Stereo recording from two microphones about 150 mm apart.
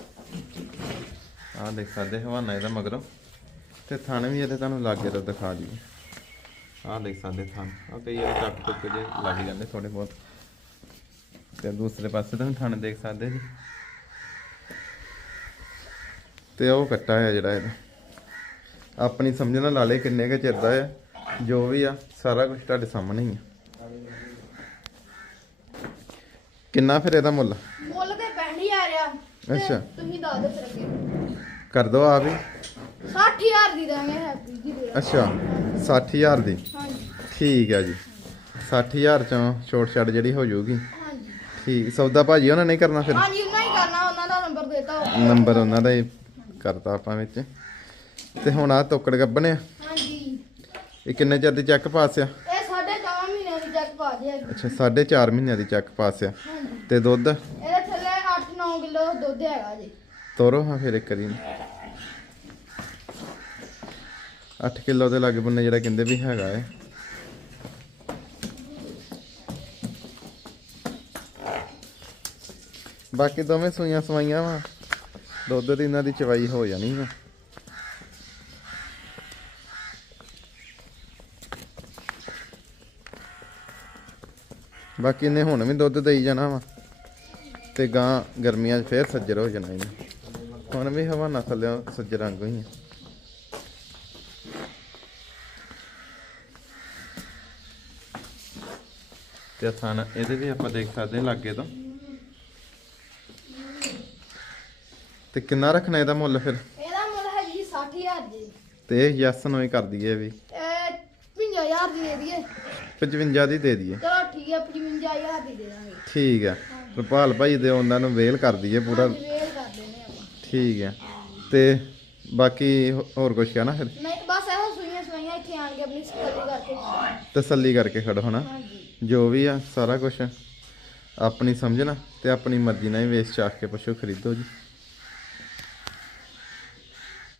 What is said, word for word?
ਆਹ ਦੇਖ ਸਕਦੇ ਹਵਾਨਾ ਇਹਦਾ ਮਗਰੋਂ ਤੇ ਥਣ ਵੀ ਇਹਦੇ ਤੁਹਾਨੂੰ ਲਾਗੇ ਤੋਂ ਦਿਖਾ ਦਈਏ। ਆਹ ਦੇਖ ਸਕਦੇ ਥਣ ਆ ਕਈ ਇਹਦੇ ਟੱਕ ਟੁੱਕ ਜੇ ਲੱਗ ਜਾਂਦੇ ਥੋੜੇ ਬਹੁਤ। ਤੇ ਦੂਸਰੇ ਪਾਸੇ ਤੁਸੀਂ ਥਣ ਦੇਖ ਸਕਦੇ ਜੀ। ਤੇ ਉਹ ਕੱਟਾ ਹੈ ਜਿਹੜਾ ਇਹਦਾ ਆਪਣੀ ਸਮਝ ਨਾਲ ਲਾ ਲੇ ਕਿੰਨੇ ਕੁ ਚਿਰ ਦਾ ਹੈ, ਜੋ ਵੀ ਆ ਸਾਰਾ ਕੁਝ ਤੁਹਾਡੇ ਸਾਹਮਣੇ ਹੀ ਆ। ਕਿੰਨਾ ਫਿਰ ਇਹਦਾ ਮੁੱਲ? ਮੁੱਲ ਤੇ ਪੈਂਹਠ ਹਜ਼ਾਰ ਆ। ਅੱਛਾ ਤੁਸੀਂ ਦੱਸ ਦਿਓ ਫਿਰ ਅੱਗੇ ਕਰ ਦੋ ਆ ਵੀ ਸੱਠ ਹਜ਼ਾਰ ਦੀ ਦਾਂਗੇ ਹੈਪੀ ਜੀ ਦੇ। ਅੱਛਾ ਸੱਠ ਹਜ਼ਾਰ ਦੀ। ਹਾਂਜੀ ਠੀਕ ਹੈ ਜੀ। ਸੱਠ ਹਜ਼ਾਰ ਚੋਂ ਛੋਟ ਛੱਡ ਜਿਹੜੀ ਹੋ ਜਾਊਗੀ। ਹਾਂਜੀ ਠੀਕ। ਸੌਦਾ ਭਾਜੀ ਉਹਨਾਂ ਨੇ ਕਰਨਾ ਫਿਰ? ਹਾਂਜੀ ਉਹਨਾਂ ਹੀ ਕਰਨਾ, ਉਹਨਾਂ ਦਾ ਨੰਬਰ ਦੇਤਾ, ਨੰਬਰ ਉਹਨਾਂ ਦਾ ਹੀ ਕਰਤਾ ਆਪਾਂ ਵਿੱਚ। ਤੇ ਹੁਣ ਆ ਤੋਕੜ ਗੱਬਣੇ ਆ। ਹਾਂਜੀ ਇਹ ਕਿੰਨੇ ਚਿਰ ਦੀ ਚੈੱਕ ਪਾਸ ਆ? ਇਹ ਸਾਢੇ ਚਾਰ ਮਹੀਨਿਆਂ ਦੀ ਚੈੱਕ ਪਾਸ ਹੈ। ਅੱਛਾ ਸਾਢੇ ਚਾਰ ਮਹੀਨਿਆਂ ਦੀ ਚੈੱਕ ਪਾਸ ਆ। ਤੇ ਦੁੱਧ ਇਹਦੇ ਥੱਲੇ ਅੱਠ ਨੌ ਕਿਲੋ ਦੁੱਧ ਹੈਗਾ ਜੀ। ਤੋਰੋ ਹਾਂ ਫਿਰ ਇੱਕ ਕਰੀ ਅੱਠ ਕਿਲੋ ਦੇ ਲਾਗੇ ਬੰਨੇ ਜਿਹੜਾ ਕਹਿੰਦੇ ਵੀ ਹੈਗਾ ਹੈ। ਬਾਕੀ ਦੋਵੇਂ ਸੂਈਆਂ ਸਵਾਈਆਂ ਵਾ, ਦੁੱਧ ਦੀ ਇਹਨਾਂ ਦੀ ਚਵਾਈ ਹੋ ਜਾਣੀ ਵਾ। ਬਾਕੀ ਇਹਨੇ ਹੁਣ ਵੀ ਦੁੱਧ ਦੇਈ ਜਾਣਾ ਵਾ ਤੇ ਗਾਂ ਗਰਮੀਆਂ 'ਚ ਫੇਰ ਸੱਜਰ ਹੋ ਜਾਣਾ ਇਹਨੇ। ਹੁਣ ਵੀ ਹਵਾਨਾ ਥੱਲਿਓ ਸੱਜਰ ਵਾਂਗੂ ਹੀ ਆ। ਤੇ ਥਣ ਇਹਦੇ ਵੀ ਆਪਾਂ ਦੇਖ ਸਕਦੇ ਹਾਂ ਲਾਗੇ ਤੋਂ। ਤੇ ਕਿੰਨਾ ਰੱਖਣਾ ਇਹਦਾ ਮੁੱਲ ਫਿਰ? ਇਹਦਾ ਮੁੱਲ ਹੈ ਜੀ ਸੱਠ ਹਜ਼ਾਰ ਜੀ। ਤੇ ਯੈਸ ਨੂੰ ਹੀ ਕਰ ਦਈਏ ਵੀ ਪਚਵੰਜਾ ਹਜ਼ਾਰ ਦੀ ਦੇ ਦਈਏ। ਪਚਵੰਜਾ ਦੀ ਦੇ ਦਈਏ। ਚਲੋ ਠੀਕ ਹੈ ਪਚਵੰਜਾ ਹਜ਼ਾਰ ਦੀ ਦੇ ਦਾਂਗੇ। ਠੀਕ ਹੈ ਰੁਪਾਲ ਭਾਈ ਦੇ ਉਹਨਾਂ ਨੂੰ ਵੇਲ ਕਰ ਦਈਏ ਪੂਰਾ। ਵੇਲ ਕਰ ਦੇਣੇ ਆਪਾਂ। ਠੀਕ ਹੈ। ਤੇ ਬਾਕੀ ਹੋਰ ਕੁਝ ਕਹਿਣਾ ਫਿਰ? ਨਹੀਂ ਬਸ ਇਹੋ ਸੂਈਆਂ ਸਵਾਈਆਂ ਇੱਥੇ ਆਣ ਕੇ ਆਪਣੀ ਤਸੱਲੀ ਕਰਕੇ ਤਸੱਲੀ ਕਰਕੇ ਖੜੋ ਹਨਾ। ਜੋ ਵੀ ਆ ਸਾਰਾ ਕੁਝ ਆਪਣੀ ਸਮਝਣਾ ਤੇ ਆਪਣੀ ਮਰਜ਼ੀ ਨਾਲ ਹੀ ਵੇਚ ਚਾਖ ਕੇ ਪੁੱਛੋ ਖਰੀਦੋ ਜੀ।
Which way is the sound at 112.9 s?
20° left (ahead or behind).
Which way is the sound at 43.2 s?
35° left (ahead or behind).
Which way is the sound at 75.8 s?
25° left (ahead or behind).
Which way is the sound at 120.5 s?
15° left (ahead or behind).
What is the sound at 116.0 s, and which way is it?
Speech, 20° left (ahead or behind).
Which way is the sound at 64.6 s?
20° left (ahead or behind).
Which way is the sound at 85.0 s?
20° left (ahead or behind).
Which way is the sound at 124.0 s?
30° left (ahead or behind).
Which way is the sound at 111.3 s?
35° left (ahead or behind).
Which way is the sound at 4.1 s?
15° left (ahead or behind).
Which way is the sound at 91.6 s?
15° left (ahead or behind).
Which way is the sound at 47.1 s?
25° left (ahead or behind).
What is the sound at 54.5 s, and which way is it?
Speech, 30° left (ahead or behind).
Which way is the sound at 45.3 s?
20° left (ahead or behind).